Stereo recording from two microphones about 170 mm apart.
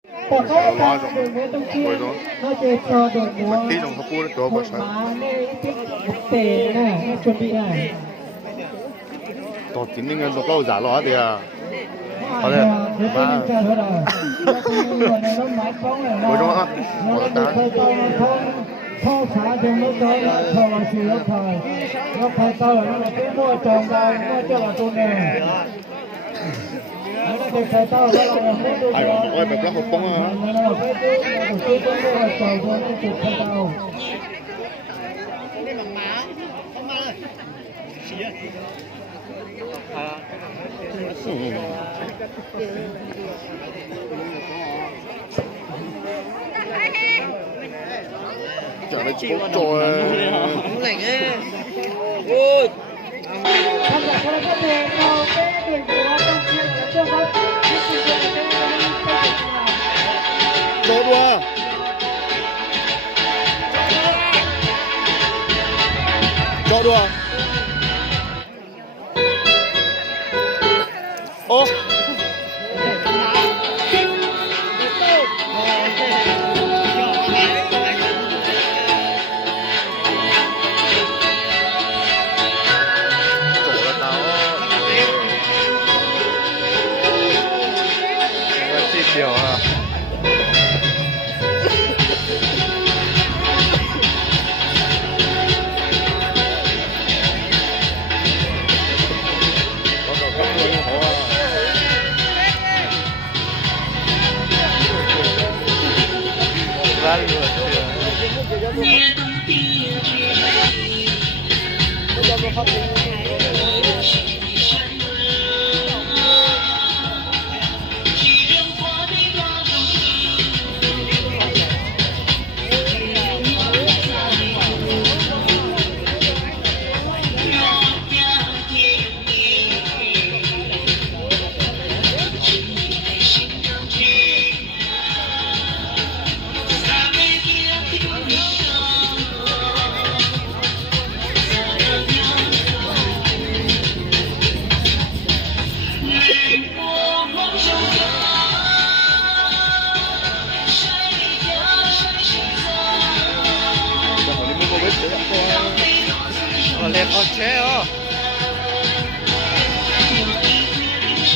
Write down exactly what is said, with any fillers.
Đồ mò giống quay luôn. Mình tí giống hấp bún đồ bò sợi. Đồ chín nên người có giả lo thì à. Có đấy. Và quay luôn á. Một đá. Thô xã trong nước đó là thô là sự lớp thời. Lớp thời tao là nó là cái mua trồng ra, mua cho là tôi nè. Ai bảo nói bẹp lắm một bông hả? Chả lấy chốt rồi. Không lạnh ấy. Ôi. Tham gia các bạn thể thao cái tuyển của công ty cho các tốt quá. Cho đùa. Ô. Điều à. Có đầu có đuôi hổ à. Ra đi rồi kìa. Lên con chế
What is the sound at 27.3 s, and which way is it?
Speech, 35° right (ahead or behind).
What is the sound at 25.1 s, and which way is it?
A man's voice, 65° left (ahead or behind).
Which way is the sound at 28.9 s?
50° left (ahead or behind).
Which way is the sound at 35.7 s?
60° right (ahead or behind).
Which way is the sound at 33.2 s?
35° right (ahead or behind).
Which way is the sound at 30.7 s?
65° right (ahead or behind).